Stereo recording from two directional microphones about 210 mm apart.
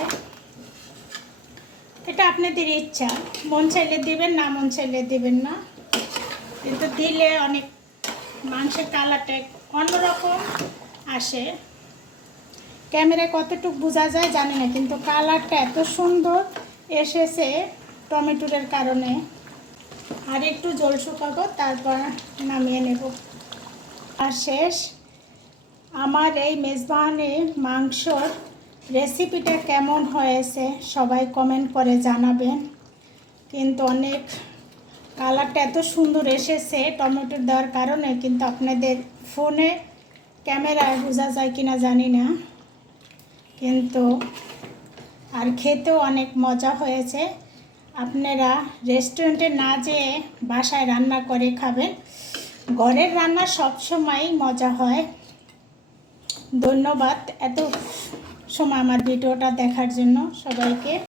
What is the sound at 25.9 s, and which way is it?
A woman's voice, 15° right (ahead or behind).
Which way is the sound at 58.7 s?
20° right (ahead or behind).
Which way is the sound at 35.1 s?
15° right (ahead or behind).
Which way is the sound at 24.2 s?
20° right (ahead or behind).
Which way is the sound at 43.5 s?
15° right (ahead or behind).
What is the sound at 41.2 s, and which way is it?
A woman's voice, 20° right (ahead or behind).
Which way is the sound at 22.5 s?
15° right (ahead or behind).